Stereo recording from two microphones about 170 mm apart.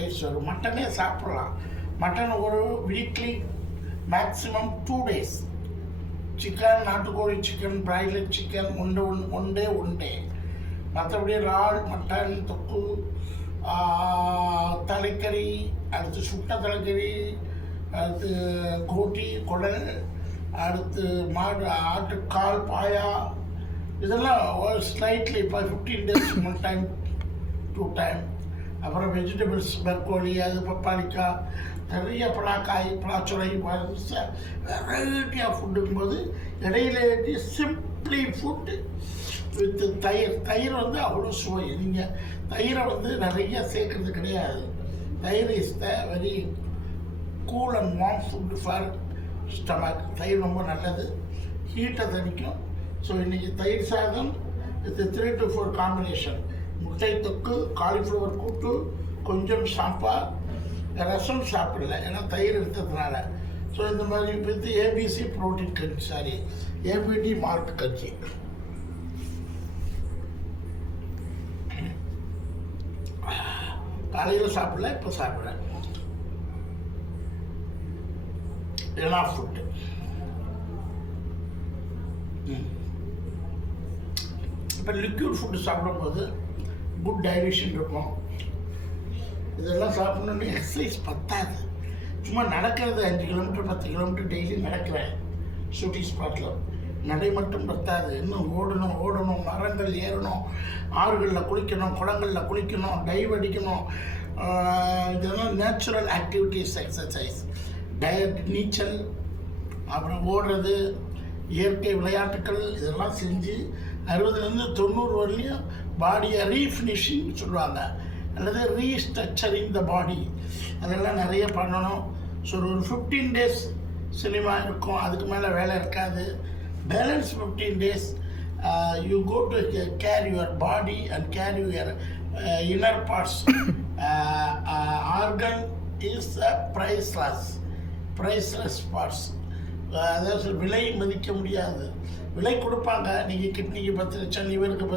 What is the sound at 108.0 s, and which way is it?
Speech, 15° left (ahead or behind).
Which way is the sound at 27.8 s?
10° left (ahead or behind).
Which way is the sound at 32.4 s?
10° left (ahead or behind).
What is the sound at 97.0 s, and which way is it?
A man's voice, 15° left (ahead or behind).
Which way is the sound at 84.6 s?
10° left (ahead or behind).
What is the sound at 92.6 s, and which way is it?
A man's voice, 15° left (ahead or behind).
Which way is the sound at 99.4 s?
15° left (ahead or behind).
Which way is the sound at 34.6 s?
10° left (ahead or behind).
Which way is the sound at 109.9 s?
10° left (ahead or behind).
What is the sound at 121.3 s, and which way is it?
Speech, 10° left (ahead or behind).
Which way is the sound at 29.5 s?
10° left (ahead or behind).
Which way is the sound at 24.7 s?
10° left (ahead or behind).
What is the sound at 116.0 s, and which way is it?
A man's voice, 5° left (ahead or behind).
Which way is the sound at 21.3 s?
15° left (ahead or behind).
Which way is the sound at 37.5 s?
5° left (ahead or behind).